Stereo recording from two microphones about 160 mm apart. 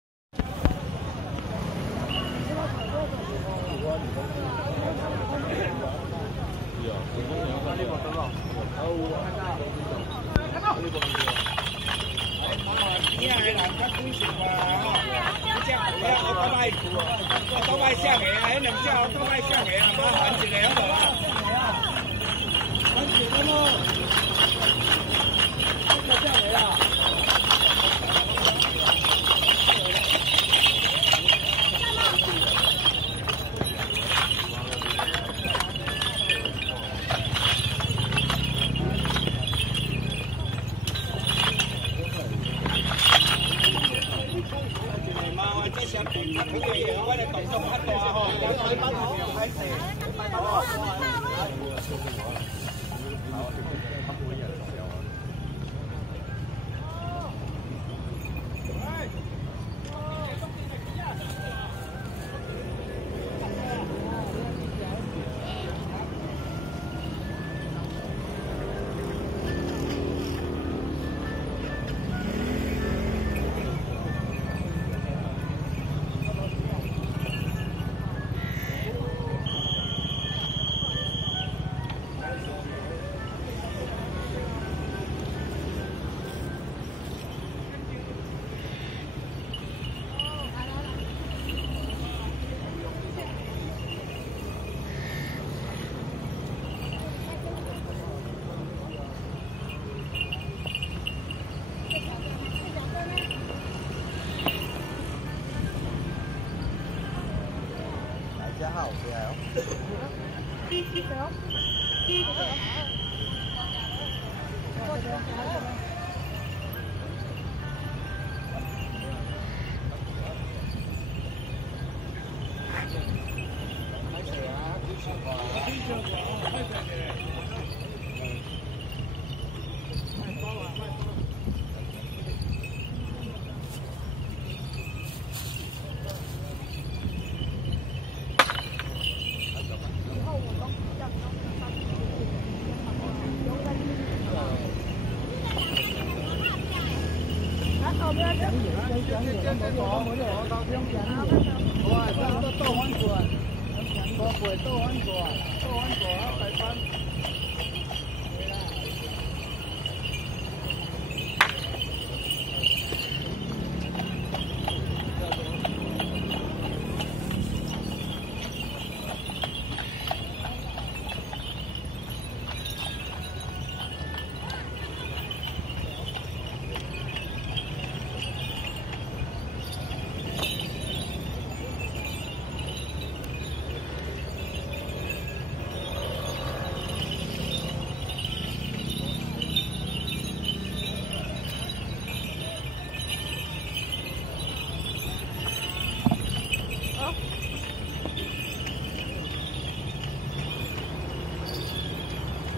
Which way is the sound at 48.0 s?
25° right (ahead or behind).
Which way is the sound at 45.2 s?
40° right (ahead or behind).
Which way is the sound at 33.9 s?
15° right (ahead or behind).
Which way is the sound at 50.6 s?
25° left (ahead or behind).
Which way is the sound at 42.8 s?
10° left (ahead or behind).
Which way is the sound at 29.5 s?
45° right (ahead or behind).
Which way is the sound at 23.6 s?
20° right (ahead or behind).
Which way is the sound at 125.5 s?
40° right (ahead or behind).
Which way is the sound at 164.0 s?
45° left (ahead or behind).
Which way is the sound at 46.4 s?
45° right (ahead or behind).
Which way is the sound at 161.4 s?
Centre (ahead or behind).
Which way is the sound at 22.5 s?
15° right (ahead or behind).